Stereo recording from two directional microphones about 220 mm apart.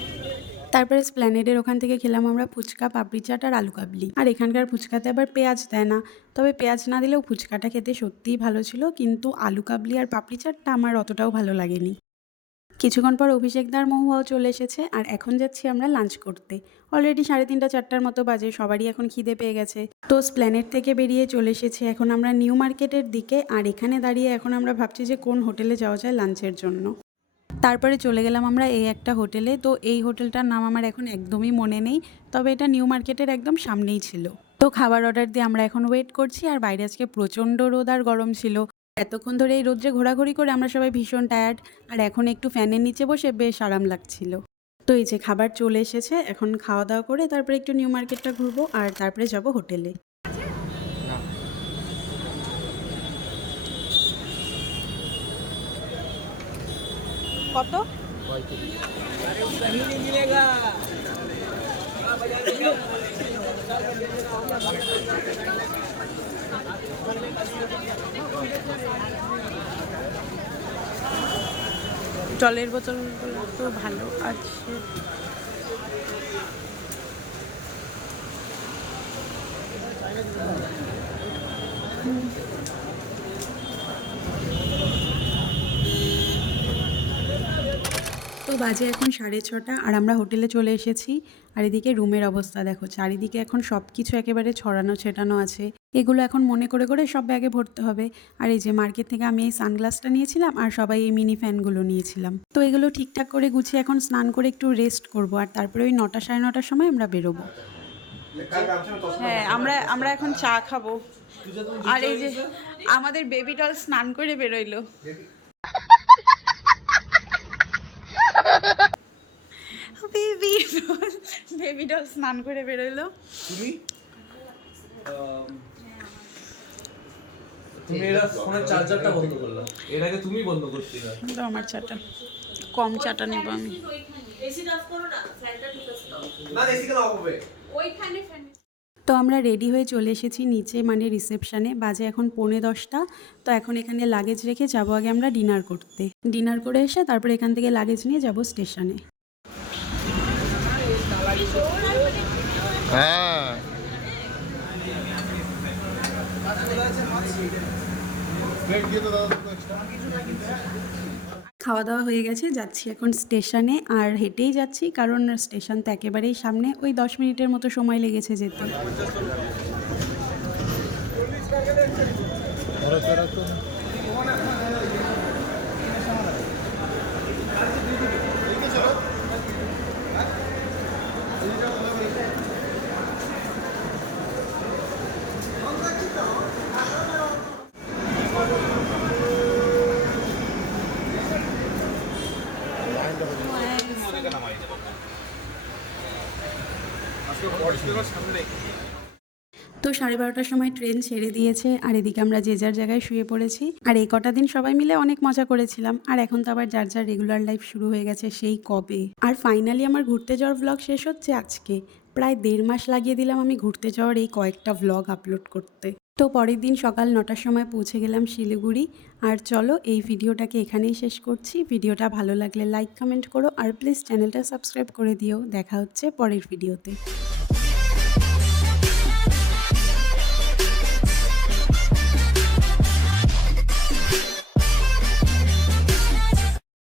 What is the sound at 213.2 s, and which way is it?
Speech, 55° left (ahead or behind).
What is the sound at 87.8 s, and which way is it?
Music, centre (ahead or behind).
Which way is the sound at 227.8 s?
Centre (ahead or behind).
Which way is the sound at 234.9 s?
Centre (ahead or behind).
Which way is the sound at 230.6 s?
Centre (ahead or behind).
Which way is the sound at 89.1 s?
55° left (ahead or behind).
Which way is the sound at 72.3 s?
5° right (ahead or behind).